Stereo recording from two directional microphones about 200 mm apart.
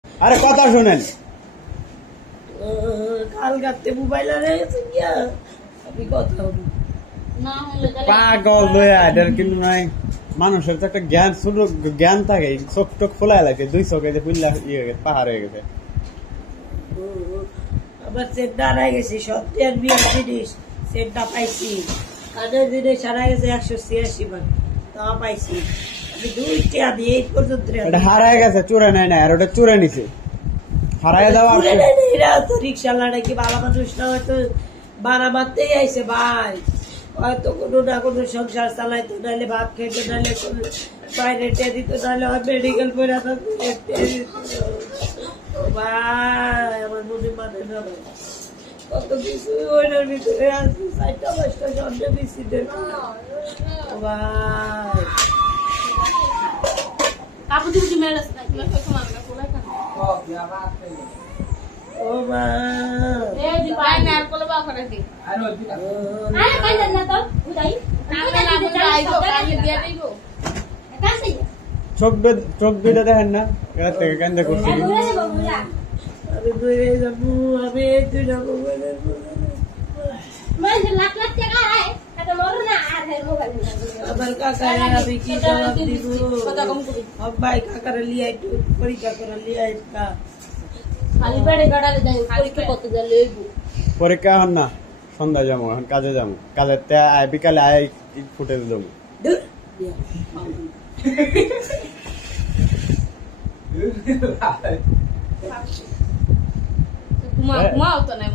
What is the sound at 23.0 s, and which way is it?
Speech, 5° right (ahead or behind).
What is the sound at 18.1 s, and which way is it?
Speech, 5° right (ahead or behind).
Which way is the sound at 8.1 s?
55° left (ahead or behind).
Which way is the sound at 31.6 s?
Centre (ahead or behind).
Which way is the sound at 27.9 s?
45° left (ahead or behind).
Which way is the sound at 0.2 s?
45° left (ahead or behind).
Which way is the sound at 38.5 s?
Centre (ahead or behind).